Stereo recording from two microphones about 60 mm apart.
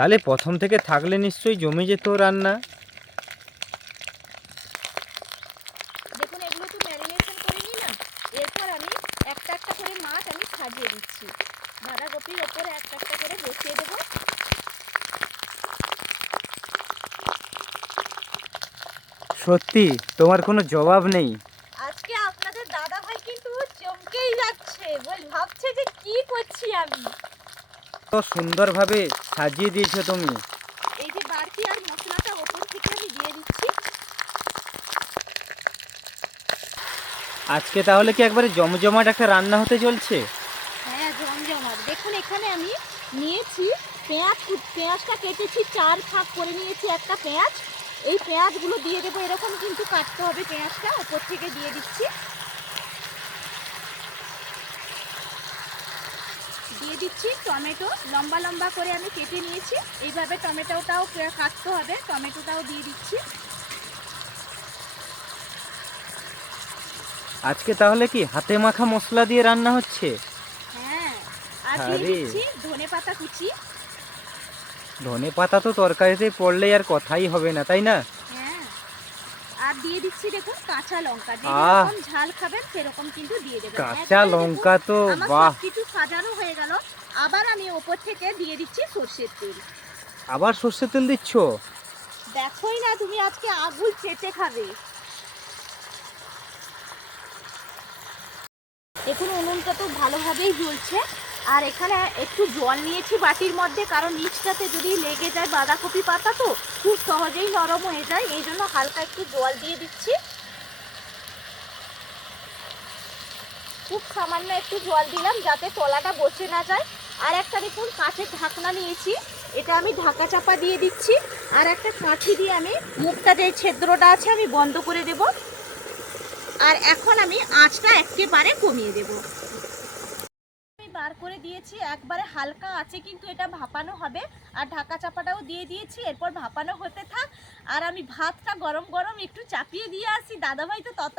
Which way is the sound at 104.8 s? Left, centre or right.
Right.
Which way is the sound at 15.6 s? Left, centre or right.
Centre.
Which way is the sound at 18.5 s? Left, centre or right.
Centre.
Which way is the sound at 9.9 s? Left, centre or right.
Left.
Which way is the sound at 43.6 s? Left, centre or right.
Left.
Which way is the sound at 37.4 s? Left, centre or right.
Centre.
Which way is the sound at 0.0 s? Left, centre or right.
Centre.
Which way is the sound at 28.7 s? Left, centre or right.
Centre.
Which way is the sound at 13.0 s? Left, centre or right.
Left.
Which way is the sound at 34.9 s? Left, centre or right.
Centre.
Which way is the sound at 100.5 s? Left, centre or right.
Left.